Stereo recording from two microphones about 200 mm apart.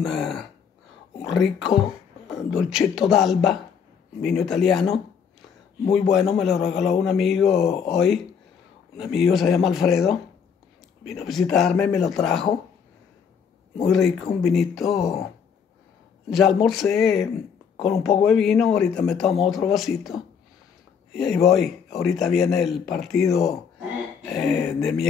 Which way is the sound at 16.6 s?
Centre (ahead or behind).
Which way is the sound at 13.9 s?
Centre (ahead or behind).